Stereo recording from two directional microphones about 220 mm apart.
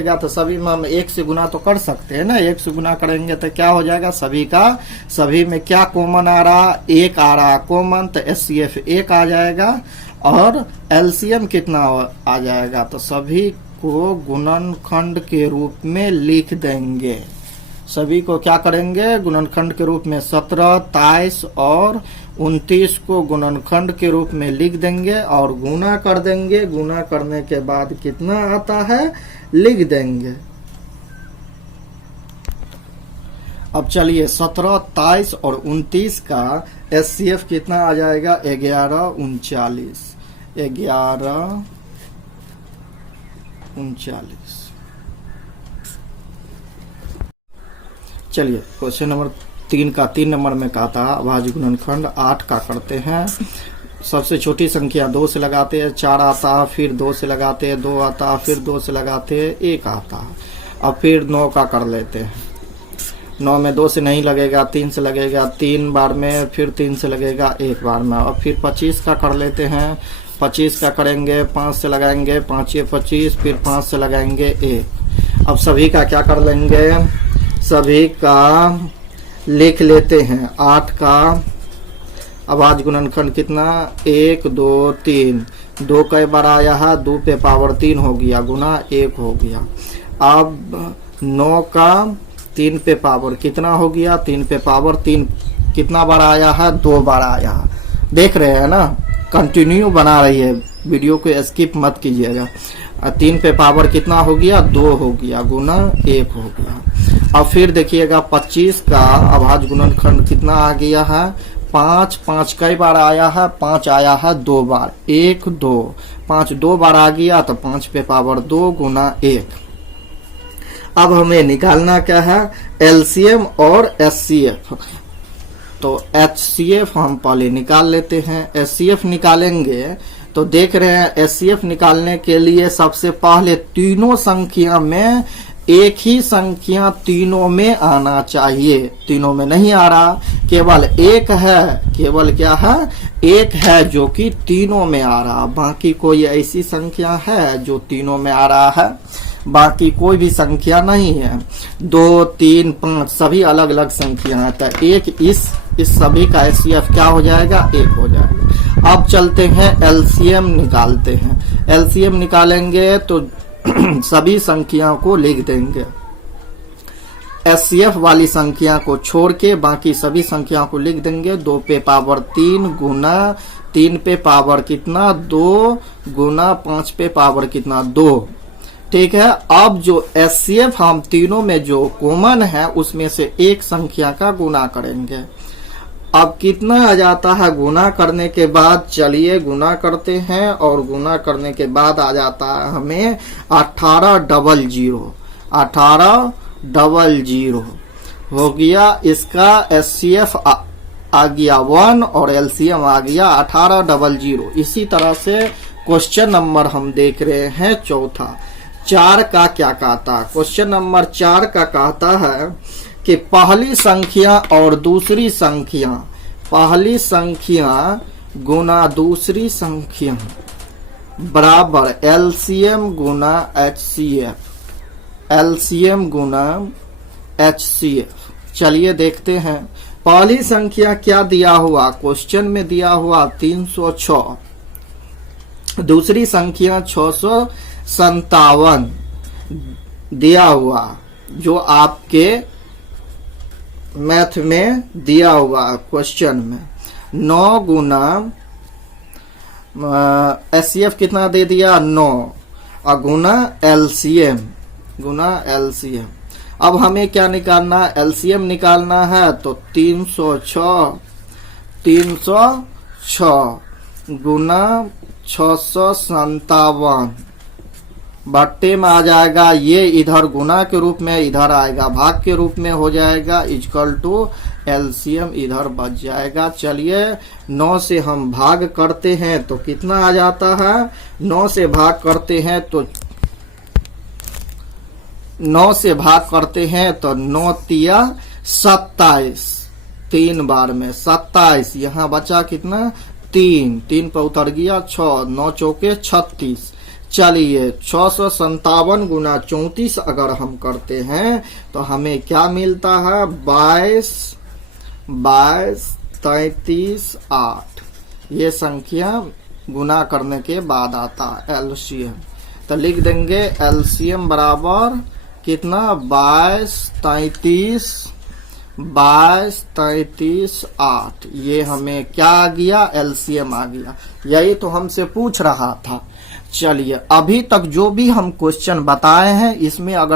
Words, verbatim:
तो सभी में हम एक से गुना तो कर सकते हैं ना। एक से गुना करेंगे तो क्या हो जाएगा, सभी का सभी में क्या कॉमन आ रहा, एक आ रहा कॉमन, तो एच सी एफ एक आ जाएगा। और एलसीएम कितना आ जाएगा, तो सभी को गुणनखंड के रूप में लिख देंगे। सभी को क्या करेंगे, गुणनखंड के रूप में सत्रह, तेईस और उनतीस को गुणनखंड के रूप में लिख देंगे और गुना कर देंगे। गुना करने के बाद कितना आता है लिख देंगे। अब चलिए सत्रह, तेईस और उनतीस का एच सी एफ कितना आ जाएगा, ग्यारह उनचालीस, ग्यारह उनचालीस। चलिए क्वेश्चन नंबर तीन का तीन नंबर में कहा था अभाज्य गुणनखंड आठ का करते हैं। सबसे छोटी संख्या दो से लगाते हैं, चार आता है, फिर दो से लगाते हैं, दो आता है, फिर दो से लगाते हैं, एक आता है। अब फिर नौ का कर लेते हैं। नौ में दो से नहीं लगेगा, तीन से लगेगा, तीन बार में, फिर तीन से लगेगा एक बार में। अब फिर पच्चीस का कर लेते हैं। पच्चीस का करेंगे, पाँच से लगाएंगे, पाँच ये पच्चीस, फिर पाँच से लगाएंगे एक। अब सभी का क्या कर लेंगे, सभी का लिख लेते हैं। आठ का अभाज्य गुणनखंड कितना, एक दो तीन, दो कई बार आया है, दो पे पावर तीन हो गया, गुना एक हो गया। अब नौ का तीन पे पावर कितना हो गया, तीन पे पावर तीन कितना बार आया है, दो बार आया है। देख रहे हैं ना, कंटिन्यू बना रही है, वीडियो को स्किप मत कीजिएगा। तीन पे पावर कितना हो गया, दो हो गया, गुना एक हो गया। अब फिर देखिएगा पच्चीस का अभाज्य गुणनखंड कितना आ गया है, पाँच, पाँच कई बार आया है, पाँच आया है दो बार, एक दो, पाँच दो बार आ गया तो पाँच पे पावर दो गुना एक। अब हमें निकालना क्या है, एलसीएम और एचसीएफ। तो एचसीएफ हम पहले निकाल लेते हैं। एचसीएफ निकालेंगे तो देख रहे हैं एचसीएफ निकालने के लिए सबसे पहले तीनों संख्या में एक ही संख्या तीनों में आना चाहिए। तीनों में नहीं आ रहा, केवल एक है, केवल क्या है, एक है जो कि तीनों में आ रहा। बाकी कोई ऐसी संख्या है जो तीनों में आ रहा है, बाकी कोई भी संख्या नहीं है। दो तीन पाँच सभी अलग अलग संख्या है, तो एक इस इस सभी का एचसीएफ क्या हो जाएगा, एक हो जाएगा। अब चलते हैं एलसीएम निकालते हैं। एलसीएम निकालेंगे तो सभी संख्याओं को लिख देंगे। एच सी एफ वाली संख्या को छोड़ के बाकी सभी संख्याओं को लिख देंगे। दो पे पावर तीन गुना तीन पे पावर कितना दो गुना पांच पे पावर कितना दो। ठीक है, अब जो एच सी एफ हम तीनों में जो कॉमन है उसमें से एक संख्या का गुना करेंगे। अब कितना आ जाता है गुना करने के बाद, चलिए गुना करते हैं। और गुना करने के बाद आ जाता है हमें अठारह डबल जीरो अठारह डबल जीरो हो गया। इसका एच सी एफ आ, आ गया वन और एल सी एम आ गया अठारह डबल जीरो। इसी तरह से क्वेश्चन नंबर हम देख रहे हैं चौथा, चार का क्या कहता है। क्वेश्चन नंबर चार का कहता है कि पहली संख्या और दूसरी संख्या पहली संख्या गुना दूसरी संख्या बराबर एल सी एम गुना H C F L C M गुना एच सी एफ। चलिए देखते हैं। पहली संख्या क्या दिया हुआ, क्वेश्चन में दिया हुआ तीन सौ छह, दूसरी संख्या छह सौ संतावन दिया हुआ, जो आपके मैथ में दिया हुआ क्वेश्चन में। नौ गुना एच सी एफ कितना दे दिया नौ और गुना एल सी एम गुना एल सी एम। अब हमें क्या निकालना है, एल सी एम निकालना है। तो तीन सौ छह तीन सौ छह गुना छह सौ संतावन बट्टे में आ जाएगा। ये इधर गुना के रूप में, इधर आएगा भाग के रूप में हो जाएगा, equal to L C M इधर बच जाएगा। चलिए नौ से हम भाग करते हैं तो कितना आ जाता है, नौ से भाग करते हैं तो नौ से भाग करते हैं तो नौ तिया सत्ताईस, तीन बार में सत्ताईस। यहाँ बचा कितना तीन, तीन पर उतर गया छह, नौ चौके छत्तीस। चलिए छह सौ संतावन गुना चौतीस अगर हम करते हैं तो हमें क्या मिलता है, बाईस बाईस तैतीस आठ। ये संख्या गुना करने के बाद आता है एल सी एम। तो लिख देंगे एल सी एम बराबर कितना, बाईस तैतीस बाईस तैतीस आठ। ये हमें क्या आ गया, एल सी एम आ गया। यही तो हमसे पूछ रहा था। चलिए अभी तक जो भी हम क्वेश्चन बताए हैं इसमें अगर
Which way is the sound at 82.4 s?
30° right (ahead or behind).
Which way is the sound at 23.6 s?
35° right (ahead or behind).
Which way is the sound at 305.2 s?
25° right (ahead or behind).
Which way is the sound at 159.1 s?
25° right (ahead or behind).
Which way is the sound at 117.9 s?
25° right (ahead or behind).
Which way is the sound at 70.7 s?
30° right (ahead or behind).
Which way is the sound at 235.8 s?
25° right (ahead or behind).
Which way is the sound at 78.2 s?
25° right (ahead or behind).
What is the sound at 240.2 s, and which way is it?
Speech, 30° right (ahead or behind).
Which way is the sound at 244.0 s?
25° right (ahead or behind).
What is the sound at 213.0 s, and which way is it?
Speech, 25° right (ahead or behind).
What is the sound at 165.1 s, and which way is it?
Speech, 25° right (ahead or behind).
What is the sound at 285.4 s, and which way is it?
Speech, 25° right (ahead or behind).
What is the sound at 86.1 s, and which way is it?
Speech, 30° right (ahead or behind).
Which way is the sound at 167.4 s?
20° right (ahead or behind).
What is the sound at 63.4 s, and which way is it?
Speech, 30° right (ahead or behind).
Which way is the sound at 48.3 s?
30° right (ahead or behind).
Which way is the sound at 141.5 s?
25° right (ahead or behind).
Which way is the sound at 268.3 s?
25° right (ahead or behind).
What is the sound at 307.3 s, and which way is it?
Speech, 25° right (ahead or behind).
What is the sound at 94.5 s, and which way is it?
Speech, 30° right (ahead or behind).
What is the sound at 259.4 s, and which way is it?
Speech, 30° right (ahead or behind).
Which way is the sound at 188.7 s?
25° right (ahead or behind).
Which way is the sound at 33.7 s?
25° right (ahead or behind).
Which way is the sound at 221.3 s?
25° right (ahead or behind).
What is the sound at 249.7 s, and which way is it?
Speech, 25° right (ahead or behind).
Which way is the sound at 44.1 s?
35° right (ahead or behind).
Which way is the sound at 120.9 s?
30° right (ahead or behind).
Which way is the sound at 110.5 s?
25° right (ahead or behind).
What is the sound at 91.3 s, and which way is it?
Speech, 30° right (ahead or behind).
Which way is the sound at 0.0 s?
25° right (ahead or behind).